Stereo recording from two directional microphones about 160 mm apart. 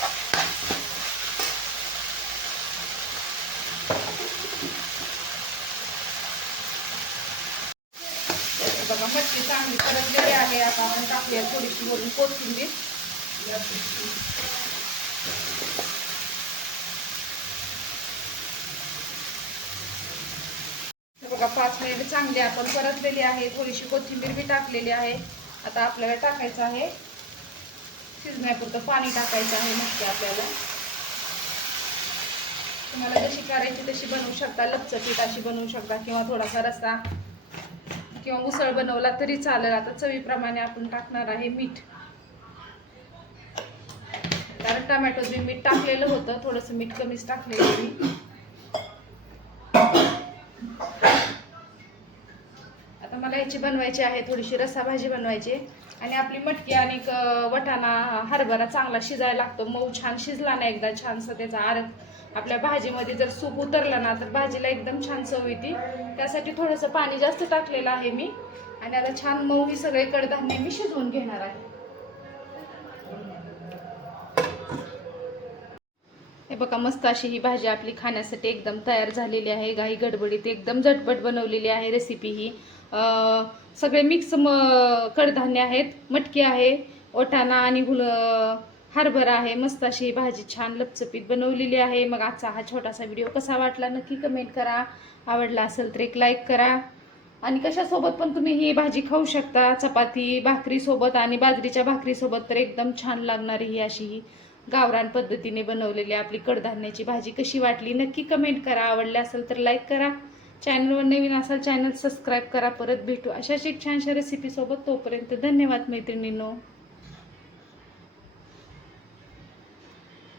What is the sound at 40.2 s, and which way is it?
A woman's voice, 80° left.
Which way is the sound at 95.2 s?
40° left (ahead or behind).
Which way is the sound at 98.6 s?
40° left (ahead or behind).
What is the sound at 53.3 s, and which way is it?
A woman's voice, 55° left (ahead or behind).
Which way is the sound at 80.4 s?
30° left (ahead or behind).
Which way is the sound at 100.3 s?
40° left (ahead or behind).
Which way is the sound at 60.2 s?
45° left (ahead or behind).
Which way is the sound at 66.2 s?
40° left (ahead or behind).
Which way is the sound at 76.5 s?
45° left (ahead or behind).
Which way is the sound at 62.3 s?
45° left (ahead or behind).